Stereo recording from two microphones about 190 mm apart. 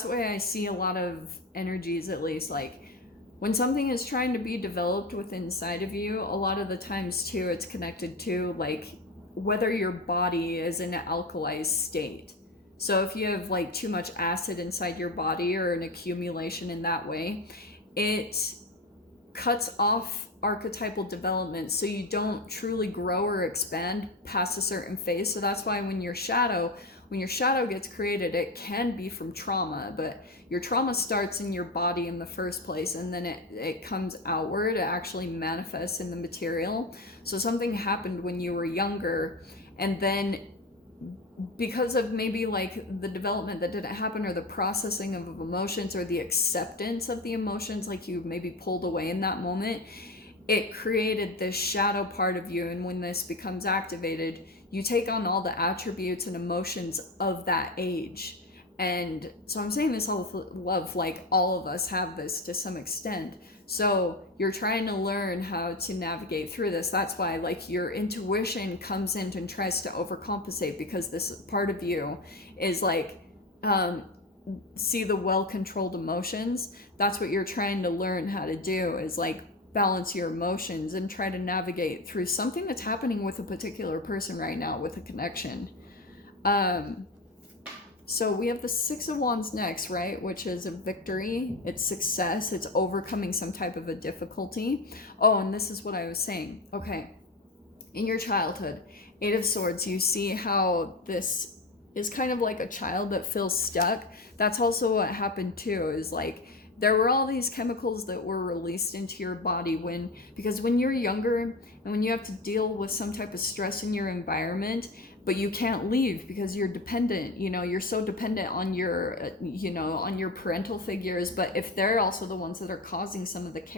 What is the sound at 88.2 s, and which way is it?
A woman's voice, 50° left (ahead or behind).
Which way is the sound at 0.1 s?
50° left (ahead or behind).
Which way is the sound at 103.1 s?
50° left (ahead or behind).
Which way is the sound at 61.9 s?
50° left (ahead or behind).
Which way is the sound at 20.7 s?
55° left (ahead or behind).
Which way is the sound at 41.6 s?
55° left (ahead or behind).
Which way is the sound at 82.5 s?
50° left (ahead or behind).